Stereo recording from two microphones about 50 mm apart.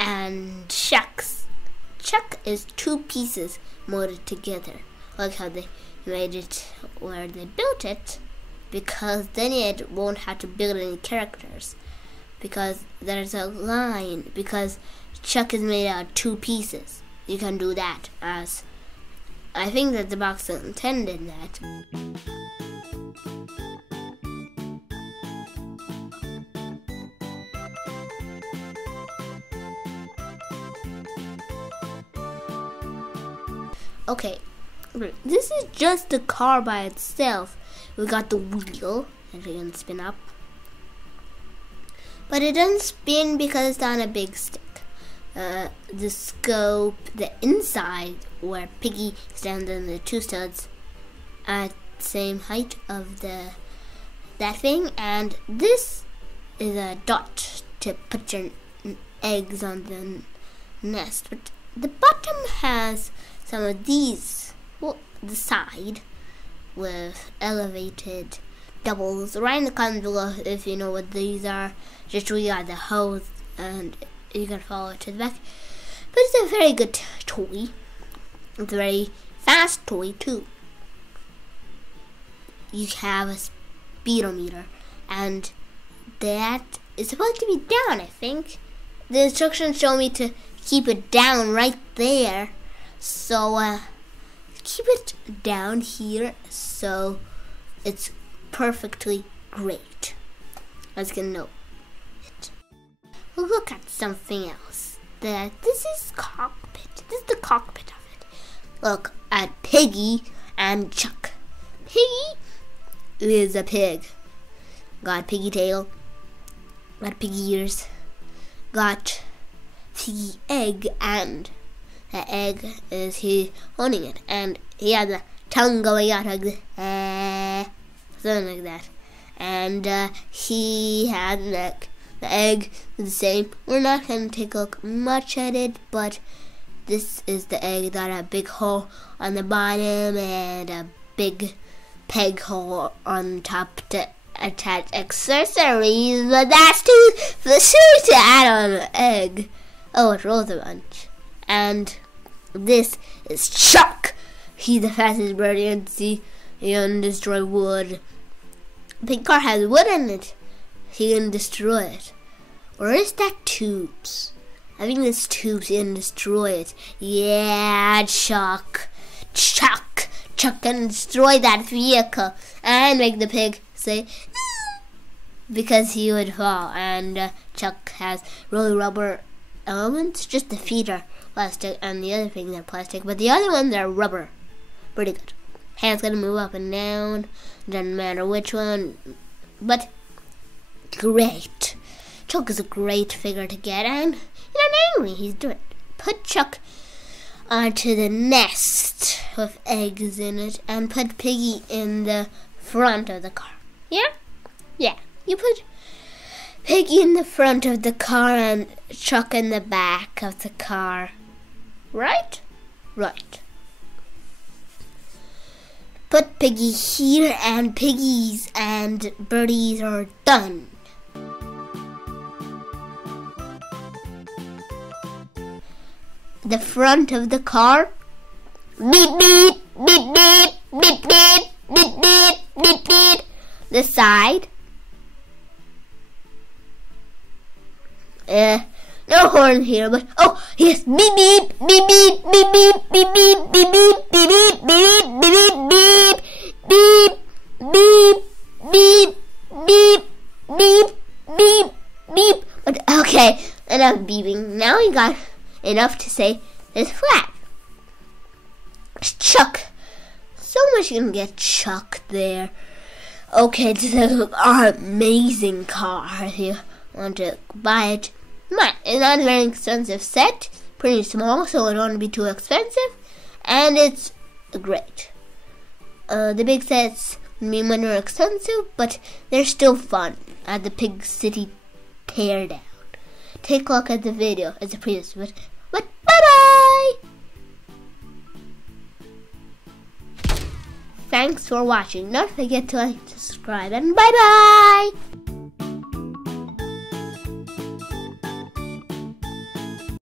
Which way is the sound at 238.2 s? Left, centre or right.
Centre.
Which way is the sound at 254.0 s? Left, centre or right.
Centre.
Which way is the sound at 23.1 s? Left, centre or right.
Centre.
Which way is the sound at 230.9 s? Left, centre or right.
Right.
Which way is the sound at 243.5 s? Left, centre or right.
Right.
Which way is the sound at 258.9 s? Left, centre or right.
Centre.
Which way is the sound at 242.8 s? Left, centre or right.
Right.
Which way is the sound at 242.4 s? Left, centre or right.
Right.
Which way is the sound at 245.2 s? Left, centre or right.
Right.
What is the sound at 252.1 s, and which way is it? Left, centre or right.
Music, centre.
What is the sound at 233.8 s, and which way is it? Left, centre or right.
A woman's voice, centre.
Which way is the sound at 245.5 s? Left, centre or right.
Right.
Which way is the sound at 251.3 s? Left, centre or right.
Right.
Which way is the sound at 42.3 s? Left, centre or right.
Centre.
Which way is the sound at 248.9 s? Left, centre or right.
Centre.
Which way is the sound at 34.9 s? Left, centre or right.
Centre.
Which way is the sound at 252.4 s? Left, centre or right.
Right.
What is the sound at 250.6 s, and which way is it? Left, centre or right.
A woman's voice, right.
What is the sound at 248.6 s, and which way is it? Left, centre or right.
Owl, right.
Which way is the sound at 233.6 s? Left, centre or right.
Right.